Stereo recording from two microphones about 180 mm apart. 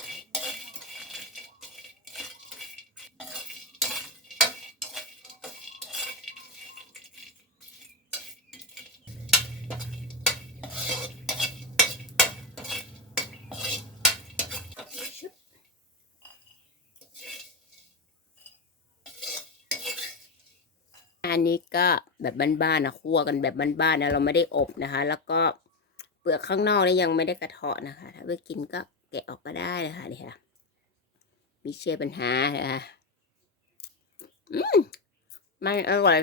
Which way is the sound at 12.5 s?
Centre (ahead or behind).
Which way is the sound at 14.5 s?
Centre (ahead or behind).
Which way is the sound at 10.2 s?
Centre (ahead or behind).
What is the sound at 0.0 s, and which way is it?
Cutlery, centre (ahead or behind).